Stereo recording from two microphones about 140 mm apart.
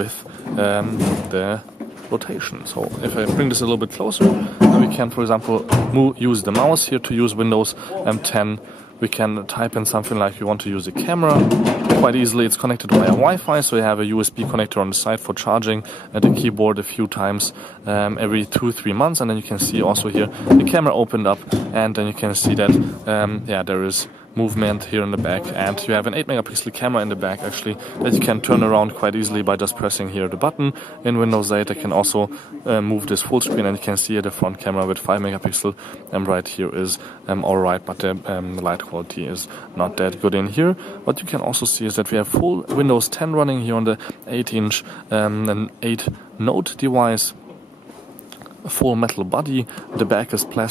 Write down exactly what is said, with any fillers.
with um, the rotation. So if I bring this a little bit closer, then we can, for example, move, use the mouse here to use Windows um, ten. We can type in something like we want to use a camera quite easily. It's connected via Wi-Fi, so you have a U S B connector on the side for charging uh, the keyboard a few times um, every two, three months. And then you can see also here the camera opened up, and then you can see that um, yeah, there is movement here in the back, and you have an eight megapixel camera in the back actually that you can turn around quite easily by just pressing here the button. In Windows eight I can also uh, move this full screen, and you can see here the front camera with five megapixel and right here is um, alright, but the um, light quality is not that good in here. What you can also see is that we have full Windows ten running here on the eight inch um, and eight Note device. A full metal body, the back is plastic.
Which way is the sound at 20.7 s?
40° right (ahead or behind).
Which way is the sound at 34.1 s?
35° right (ahead or behind).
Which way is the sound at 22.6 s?
40° right (ahead or behind).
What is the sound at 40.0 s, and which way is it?
Speech, 35° right (ahead or behind).